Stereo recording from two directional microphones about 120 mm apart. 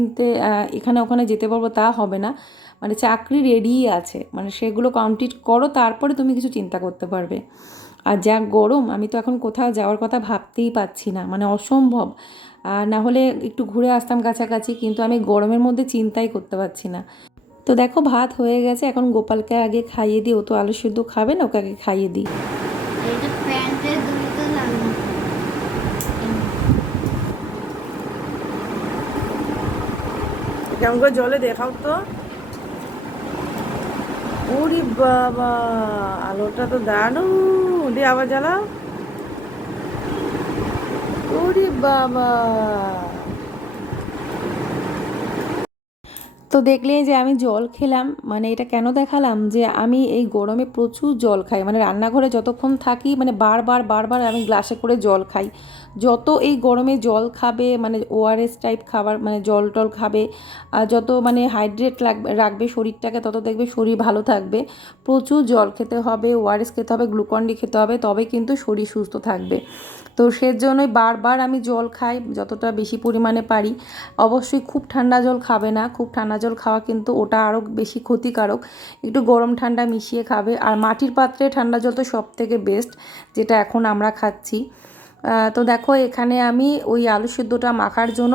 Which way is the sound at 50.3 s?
45° left (ahead or behind).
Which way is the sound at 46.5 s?
75° left (ahead or behind).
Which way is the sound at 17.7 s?
55° left (ahead or behind).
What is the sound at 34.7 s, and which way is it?
Speech, 20° left (ahead or behind).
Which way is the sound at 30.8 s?
20° left (ahead or behind).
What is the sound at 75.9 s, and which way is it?
A woman's voice, 30° left (ahead or behind).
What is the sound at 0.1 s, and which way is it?
A woman's voice, 35° left (ahead or behind).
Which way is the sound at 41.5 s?
30° left (ahead or behind).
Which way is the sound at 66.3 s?
30° left (ahead or behind).